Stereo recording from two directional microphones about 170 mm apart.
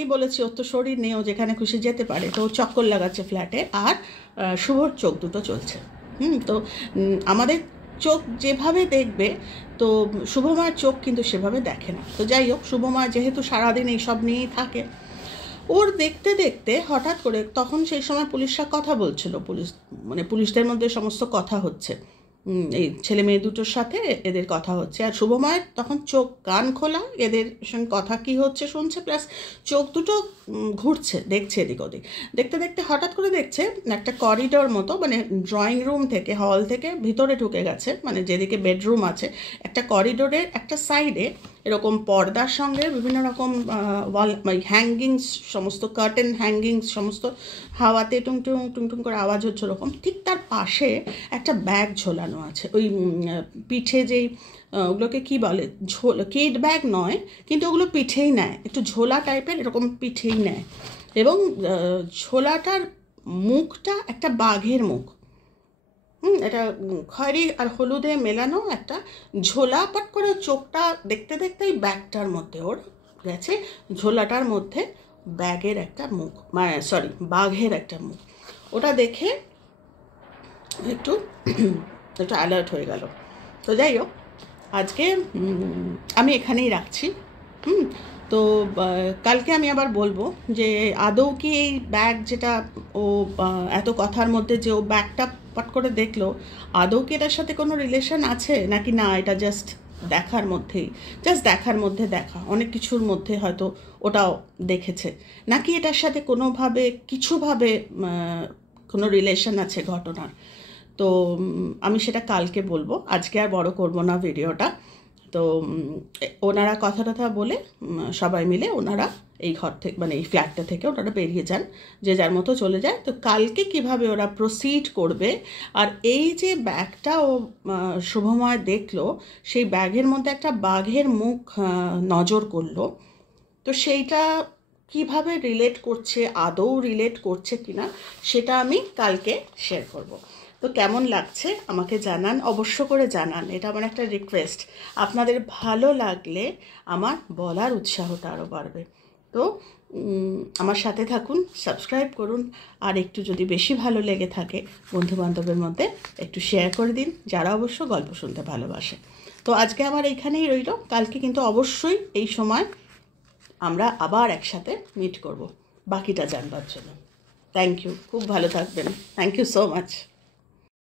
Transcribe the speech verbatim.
বলেছি ওর তো শরীর নেই, ও যেখানে খুশি যেতে পারে, তো চক্কর লাগাচ্ছে ফ্ল্যাটে। আর শুভর চোখ দুটো চলছে। হুম তো আমাদের চোখ যেভাবে দেখবে, তো শুভমার চোখ কিন্তু সেভাবে দেখে না। তো যাই হোক, শুভমা যেহেতু সারাদিন এইসব নিয়েই থাকে, ওর দেখতে দেখতে হঠাৎ করে, তখন সেই সময় পুলিশরা কথা বলছিল, পুলিশ মানে পুলিশদের মধ্যে সমস্ত কথা হচ্ছে, এই ছেলে মেয়ে দুটোর সাথে এদের কথা হচ্ছে। আর শুভমায়ের তখন চোখ কান খোলা, এদের সঙ্গে কথা কী হচ্ছে শুনছে, প্লাস চোখ দুটো ঘুরছে, দেখছে এদিক ওদিক। দেখতে দেখতে হঠাৎ করে দেখছে একটা করিডোর মতো, মানে ড্রয়িং রুম থেকে, হল থেকে ভিতরে ঢুকে গেছে, মানে যেদিকে বেডরুম আছে, একটা করিডোরের একটা সাইডে এরকম পর্দার সঙ্গে বিভিন্ন রকম ওয়াল হ্যাঙ্গিংস, সমস্ত কার্টেন হ্যাঙ্গিংস, সমস্ত হাওয়াতে টুং টুং টুং টুং করে আওয়াজ হচ্ছে ওরকম। ঠিক তার পাশে একটা ব্যাগ ঝোলানো আছে, ওই পিঠে যেই ওগুলোকে কি বলে, ঝোল কিড ব্যাগ নয়, কিন্তু ওগুলো পিঠেই নেয়, একটু ঝোলা টাইপের, এরকম পিঠেই নেয়। এবং ঝোলাটার মুখটা একটা বাঘের মুখ, হুম এটা খয়েরি আর হলুদে মেলানো একটা ঝোলা। পাট করে চোখটা দেখতে দেখতে ওই ব্যাগটার মধ্যে ওর গেছে, ঝোলাটার মধ্যে ব্যাগের একটা মুখ, মানে সরি বাঘের একটা মুখ। ওটা দেখে একটু একটু অ্যালার্ট হয়ে গেল। তো যাই হোক, আজকে আমি এখানেই রাখছি। হুম তো কালকে আমি আবার বলবো যে আদৌ কি এই ব্যাগ, যেটা ও এত কথার মধ্যে যে ও ব্যাগটা পট করে দেখলো, আদৌ কি এটার সাথে কোনো রিলেশন আছে নাকি না, এটা জাস্ট দেখার মধ্যেই, জাস্ট দেখার মধ্যে দেখা, অনেক কিছুর মধ্যে হয়তো ওটাও দেখেছে, নাকি এটার সাথে কোনোভাবে কিছুভাবে কোনো রিলেশন আছে ঘটনার। তো আমি সেটা কালকে বলবো, আজকে আর বড় করব না ভিডিওটা। তো ওনারা কথা টথা বলে সবাই মিলে ওনারা এই ঘর থেকে, মানে এই ফ্ল্যাটটা থেকে ওনারা বেরিয়ে যান, যে যার মতো চলে যায়। তো কালকে কিভাবে ওরা প্রসিড করবে, আর এই যে ব্যাগটা ও শুভময় দেখলো, সেই ব্যাগের মধ্যে একটা বাঘের মুখ নজর করলো, তো সেইটা কিভাবে রিলেট করছে, আদৌ রিলেট করছে কিনা, সেটা আমি কালকে শেয়ার করব। তো কেমন লাগছে আমাকে জানান, অবশ্য করে জানান, এটা আমার একটা রিকোয়েস্ট। আপনাদের ভালো লাগলে আমার বলার উৎসাহটা আরও বাড়বে। তো আমার সাথে থাকুন, সাবস্ক্রাইব করুন, আর একটু যদি বেশি ভালো লেগে থাকে বন্ধুবান্ধবের মধ্যে একটু শেয়ার করে দিন, যারা অবশ্য গল্প শুনতে ভালোবাসে। তো আজকে আমার এইখানেই রইল, কালকে কিন্তু অবশ্যই এই সময় আমরা আবার একসাথে মিট করব বাকিটা জানবার জন্য। থ্যাংক ইউ, খুব ভালো থাকবেন। Thank you so much.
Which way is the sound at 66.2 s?
30° right (ahead or behind).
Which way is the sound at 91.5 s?
30° right (ahead or behind).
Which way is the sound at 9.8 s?
10° right (ahead or behind).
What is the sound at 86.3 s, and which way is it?
A woman's voice, 30° right (ahead or behind).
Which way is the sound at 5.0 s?
5° right (ahead or behind).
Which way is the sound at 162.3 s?
30° right (ahead or behind).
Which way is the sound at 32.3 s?
30° right (ahead or behind).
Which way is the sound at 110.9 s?
5° right (ahead or behind).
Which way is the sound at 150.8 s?
30° right (ahead or behind).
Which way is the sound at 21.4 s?
25° right (ahead or behind).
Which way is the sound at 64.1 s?
30° right (ahead or behind).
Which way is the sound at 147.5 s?
30° right (ahead or behind).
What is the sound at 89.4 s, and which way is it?
A woman's voice, 30° right (ahead or behind).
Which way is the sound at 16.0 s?
30° right (ahead or behind).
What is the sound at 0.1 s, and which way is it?
Speech, 5° right (ahead or behind).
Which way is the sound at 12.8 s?
30° right (ahead or behind).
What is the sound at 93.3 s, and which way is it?
A woman's voice, 35° right (ahead or behind).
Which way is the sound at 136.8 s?
30° right (ahead or behind).